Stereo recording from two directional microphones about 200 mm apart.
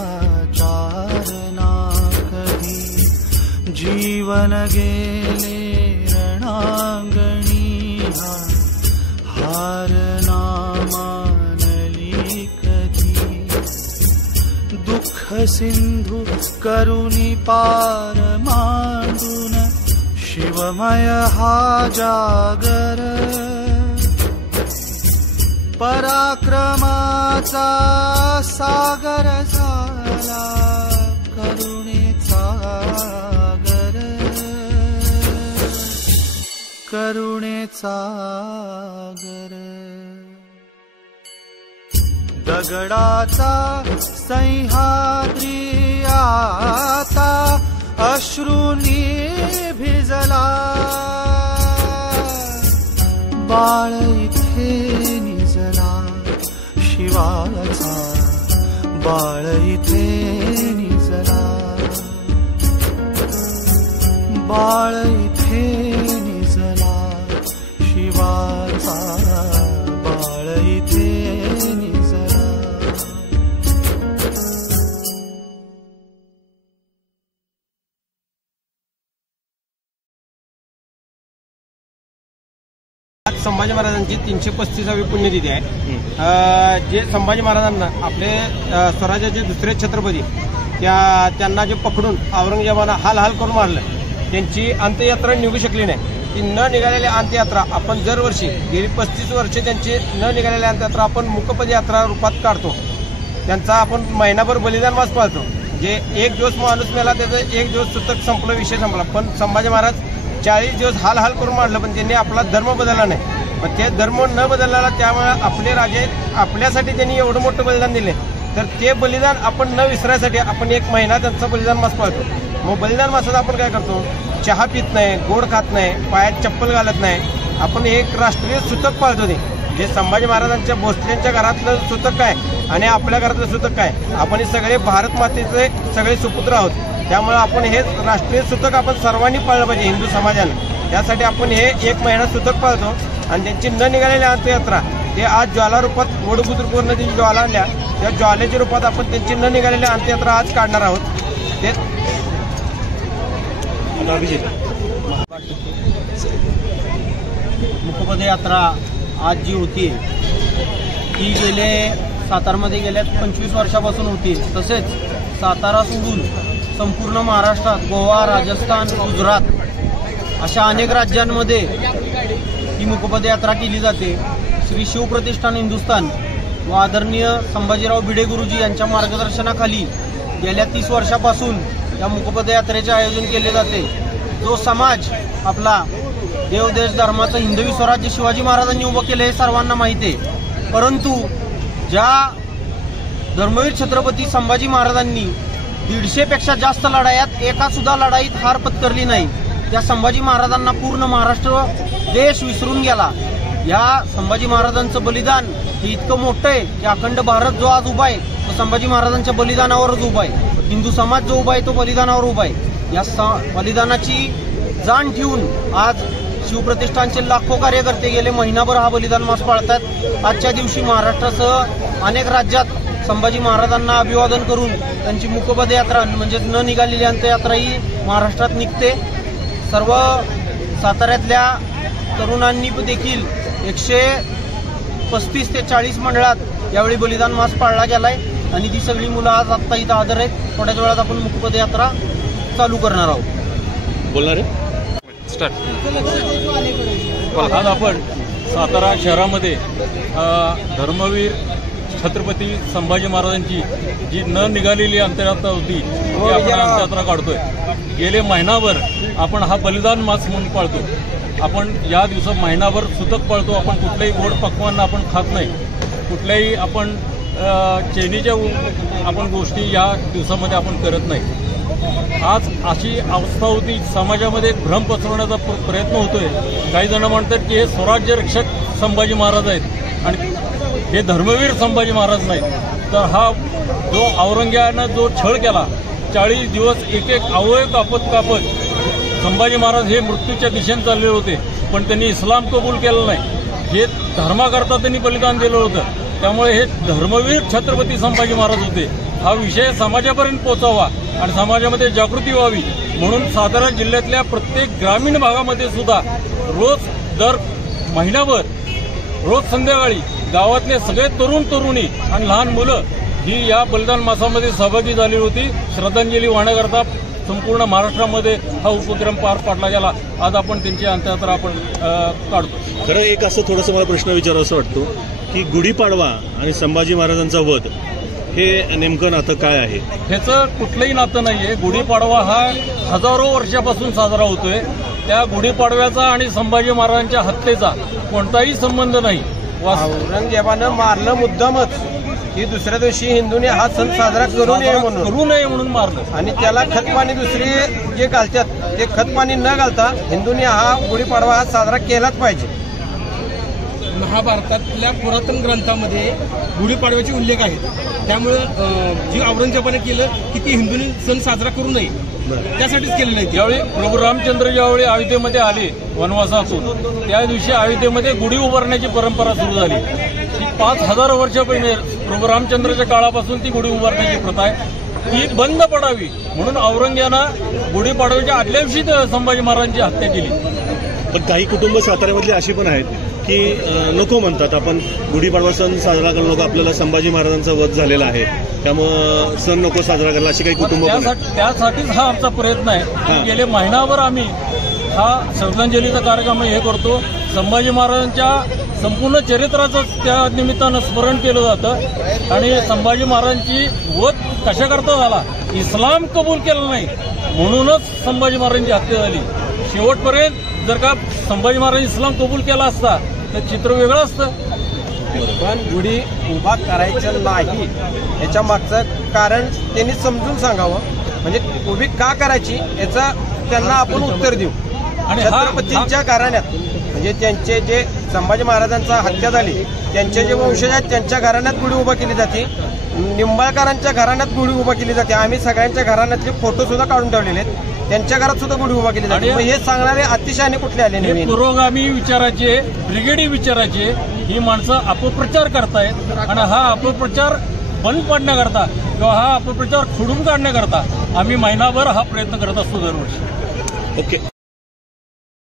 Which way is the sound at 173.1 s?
25° right (ahead or behind).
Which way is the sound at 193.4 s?
20° right (ahead or behind).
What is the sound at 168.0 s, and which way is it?
Speech, 25° right (ahead or behind).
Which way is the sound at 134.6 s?
5° right (ahead or behind).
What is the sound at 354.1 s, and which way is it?
Speech, 50° right (ahead or behind).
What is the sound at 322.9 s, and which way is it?
A man's voice, 50° right (ahead or behind).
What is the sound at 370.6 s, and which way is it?
A man's voice, 25° right (ahead or behind).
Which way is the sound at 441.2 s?
25° right (ahead or behind).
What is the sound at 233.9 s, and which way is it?
Speech, centre (ahead or behind).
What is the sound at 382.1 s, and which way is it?
Speech, 55° right (ahead or behind).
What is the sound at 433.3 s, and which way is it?
A man's voice, centre (ahead or behind).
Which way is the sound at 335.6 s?
25° right (ahead or behind).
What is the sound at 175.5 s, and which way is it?
Speech, 25° right (ahead or behind).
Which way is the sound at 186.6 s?
20° right (ahead or behind).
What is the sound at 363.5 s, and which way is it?
A man's voice, 25° right (ahead or behind).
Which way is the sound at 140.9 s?
5° right (ahead or behind).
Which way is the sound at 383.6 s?
50° right (ahead or behind).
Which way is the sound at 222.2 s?
25° right (ahead or behind).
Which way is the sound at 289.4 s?
25° right (ahead or behind).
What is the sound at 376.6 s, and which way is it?
A man's voice, 25° right (ahead or behind).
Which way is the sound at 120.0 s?
5° right (ahead or behind).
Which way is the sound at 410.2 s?
25° right (ahead or behind).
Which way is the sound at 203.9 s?
5° right (ahead or behind).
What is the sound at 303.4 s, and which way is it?
Speech, 25° right (ahead or behind).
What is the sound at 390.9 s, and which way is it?
Speech, 25° right (ahead or behind).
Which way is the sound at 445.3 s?
25° right (ahead or behind).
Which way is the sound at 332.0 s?
20° right (ahead or behind).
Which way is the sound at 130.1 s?
Centre (ahead or behind).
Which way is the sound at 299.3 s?
25° right (ahead or behind).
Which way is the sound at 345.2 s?
30° right (ahead or behind).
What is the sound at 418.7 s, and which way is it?
Speech, centre (ahead or behind).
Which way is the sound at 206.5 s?
25° right (ahead or behind).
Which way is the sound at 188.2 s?
25° right (ahead or behind).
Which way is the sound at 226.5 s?
25° right (ahead or behind).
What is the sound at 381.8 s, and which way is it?
Speech, 30° right (ahead or behind).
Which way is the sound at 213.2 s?
25° right (ahead or behind).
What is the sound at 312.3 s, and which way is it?
A man's voice, 25° right (ahead or behind).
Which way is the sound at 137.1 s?
5° right (ahead or behind).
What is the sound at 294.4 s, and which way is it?
Speech, 25° right (ahead or behind).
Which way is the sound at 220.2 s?
25° right (ahead or behind).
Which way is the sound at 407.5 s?
25° right (ahead or behind).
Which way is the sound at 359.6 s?
40° right (ahead or behind).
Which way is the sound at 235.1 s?
25° right (ahead or behind).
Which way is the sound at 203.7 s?
25° right (ahead or behind).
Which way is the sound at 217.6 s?
20° right (ahead or behind).